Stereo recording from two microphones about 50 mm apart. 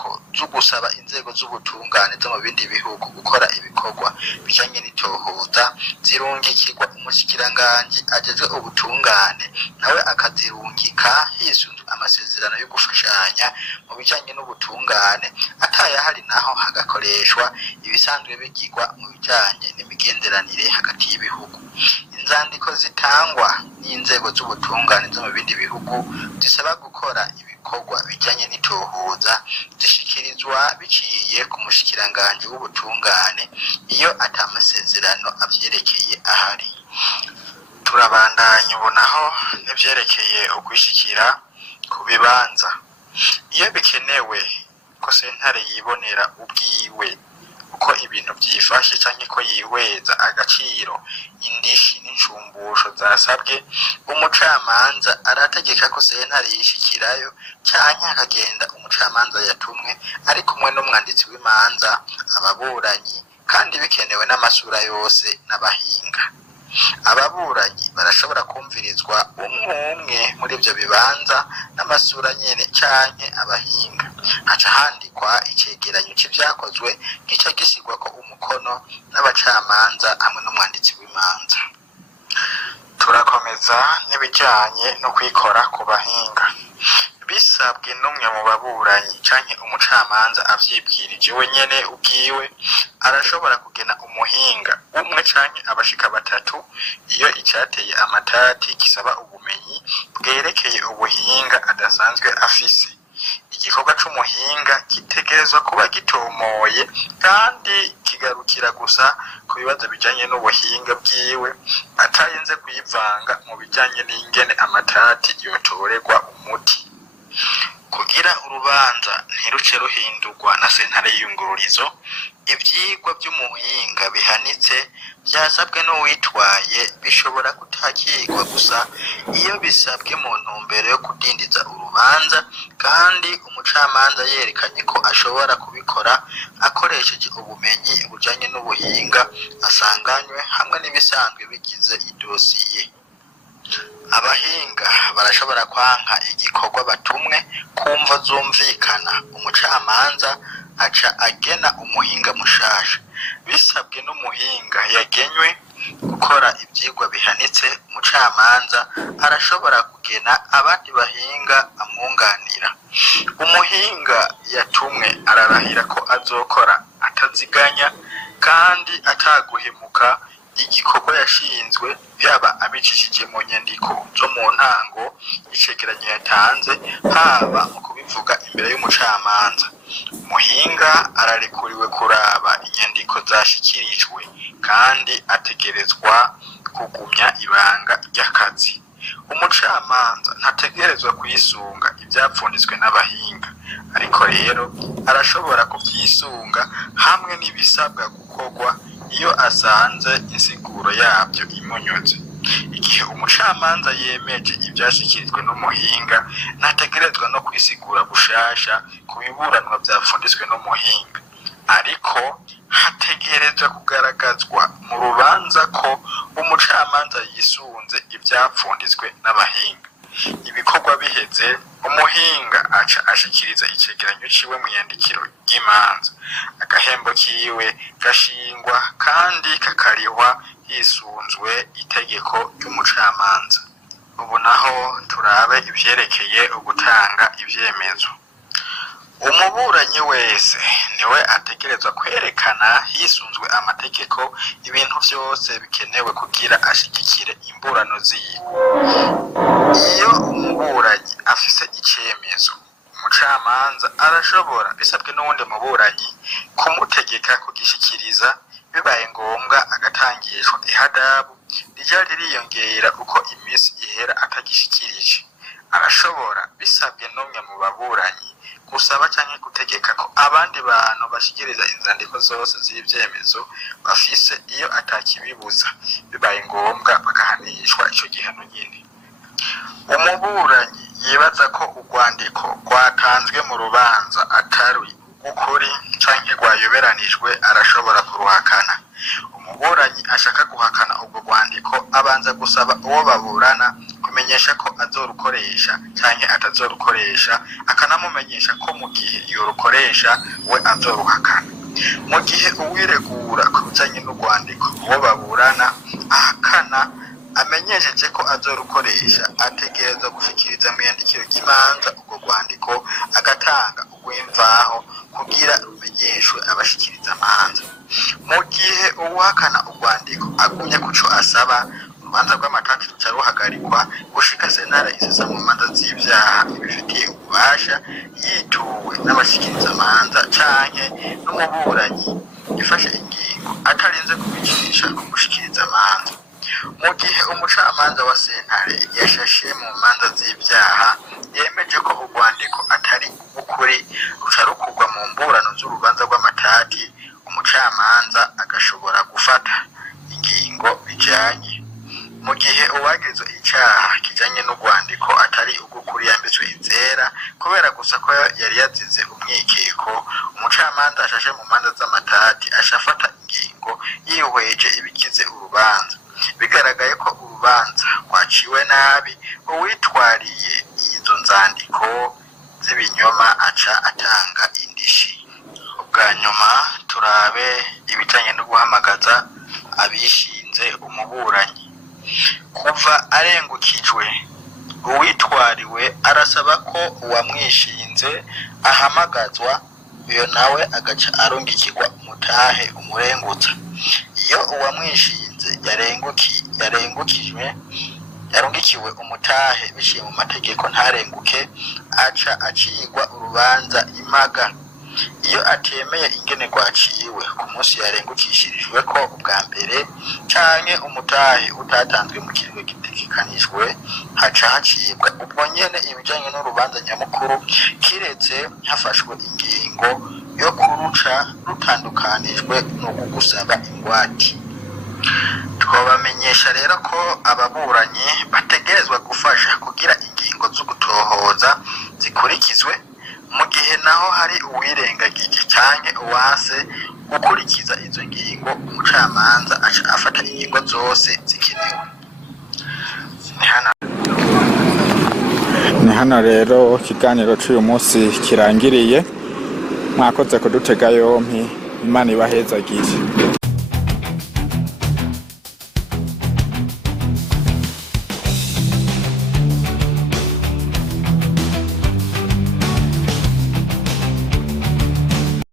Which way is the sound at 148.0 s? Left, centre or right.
Left.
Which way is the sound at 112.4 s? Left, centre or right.
Left.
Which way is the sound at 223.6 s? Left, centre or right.
Left.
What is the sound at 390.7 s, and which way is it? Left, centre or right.
A man's voice, left.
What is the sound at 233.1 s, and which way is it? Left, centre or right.
Speech, left.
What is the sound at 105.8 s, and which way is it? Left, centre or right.
Speech, left.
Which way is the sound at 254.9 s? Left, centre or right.
Left.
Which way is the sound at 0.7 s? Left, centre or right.
Left.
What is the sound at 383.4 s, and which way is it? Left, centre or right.
Speech, left.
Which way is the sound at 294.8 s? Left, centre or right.
Left.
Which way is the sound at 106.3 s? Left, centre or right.
Left.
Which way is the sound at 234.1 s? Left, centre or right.
Left.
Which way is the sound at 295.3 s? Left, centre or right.
Left.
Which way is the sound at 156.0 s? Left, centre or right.
Centre.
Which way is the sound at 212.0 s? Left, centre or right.
Left.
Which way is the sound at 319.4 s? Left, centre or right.
Left.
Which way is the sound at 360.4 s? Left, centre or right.
Left.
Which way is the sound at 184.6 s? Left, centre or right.
Left.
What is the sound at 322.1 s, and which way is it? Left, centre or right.
Radio, left.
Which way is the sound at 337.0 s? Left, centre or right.
Left.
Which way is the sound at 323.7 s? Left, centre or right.
Left.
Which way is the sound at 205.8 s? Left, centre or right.
Left.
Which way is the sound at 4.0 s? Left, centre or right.
Left.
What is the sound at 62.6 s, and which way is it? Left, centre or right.
Speech, left.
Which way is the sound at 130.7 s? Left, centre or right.
Left.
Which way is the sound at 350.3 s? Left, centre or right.
Left.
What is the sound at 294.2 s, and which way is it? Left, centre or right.
Telephone, left.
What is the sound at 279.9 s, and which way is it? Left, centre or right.
A man's voice, centre.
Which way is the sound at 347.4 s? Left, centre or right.
Left.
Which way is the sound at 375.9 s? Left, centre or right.
Left.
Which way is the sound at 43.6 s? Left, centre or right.
Left.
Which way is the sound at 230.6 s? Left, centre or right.
Left.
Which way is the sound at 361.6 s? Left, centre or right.
Left.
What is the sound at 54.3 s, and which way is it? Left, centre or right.
Speech, left.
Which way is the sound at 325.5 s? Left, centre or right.
Left.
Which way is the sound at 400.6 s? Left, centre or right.
Centre.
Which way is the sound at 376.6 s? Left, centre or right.
Left.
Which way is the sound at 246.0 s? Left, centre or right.
Left.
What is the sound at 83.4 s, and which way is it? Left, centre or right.
A man's voice, left.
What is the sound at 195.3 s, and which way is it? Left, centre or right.
Speech, left.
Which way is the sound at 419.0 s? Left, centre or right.
Left.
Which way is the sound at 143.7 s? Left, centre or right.
Left.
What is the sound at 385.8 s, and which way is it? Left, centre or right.
A man's voice, left.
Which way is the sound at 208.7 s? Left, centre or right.
Left.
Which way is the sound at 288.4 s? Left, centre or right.
Left.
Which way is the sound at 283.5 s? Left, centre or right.
Left.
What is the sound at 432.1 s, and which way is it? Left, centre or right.
Speech, left.